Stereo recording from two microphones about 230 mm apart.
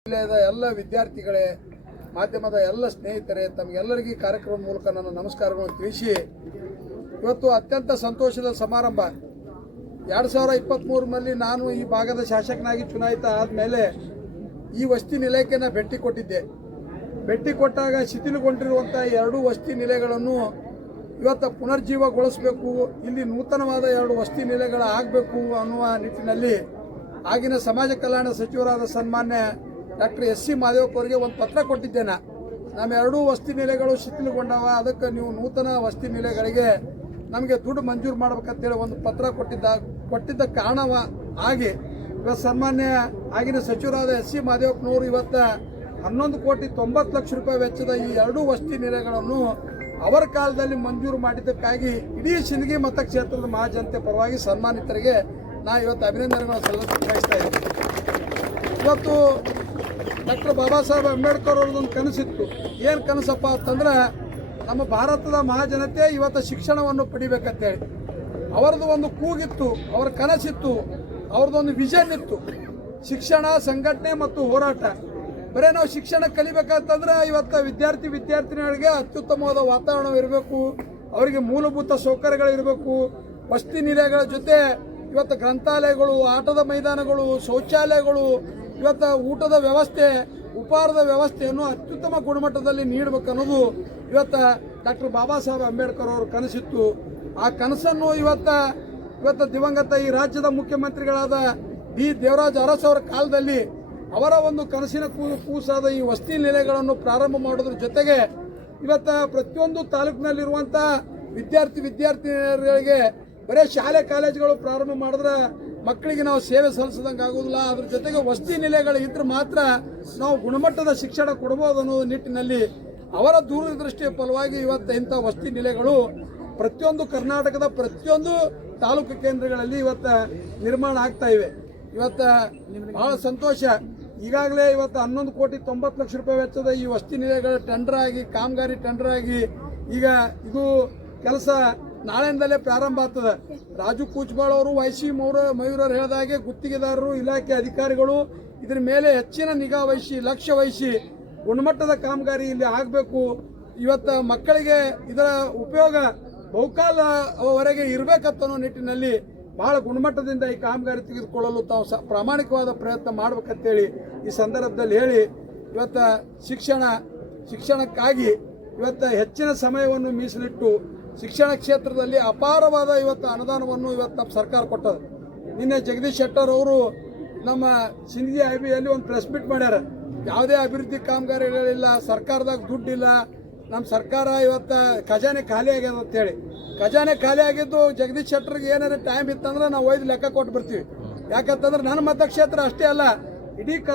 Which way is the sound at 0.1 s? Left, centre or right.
Centre.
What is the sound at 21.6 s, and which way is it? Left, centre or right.
A man's voice, centre.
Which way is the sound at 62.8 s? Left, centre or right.
Centre.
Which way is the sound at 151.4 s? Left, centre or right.
Centre.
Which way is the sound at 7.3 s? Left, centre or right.
Centre.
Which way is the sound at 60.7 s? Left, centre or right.
Centre.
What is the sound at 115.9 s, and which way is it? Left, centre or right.
Speech, centre.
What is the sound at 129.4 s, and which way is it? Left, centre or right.
A man's voice, centre.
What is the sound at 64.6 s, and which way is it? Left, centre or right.
A man's voice, centre.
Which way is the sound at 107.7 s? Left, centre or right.
Centre.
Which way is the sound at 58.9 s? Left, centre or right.
Centre.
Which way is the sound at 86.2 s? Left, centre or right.
Centre.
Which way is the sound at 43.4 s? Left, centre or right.
Centre.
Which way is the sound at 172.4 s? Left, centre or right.
Centre.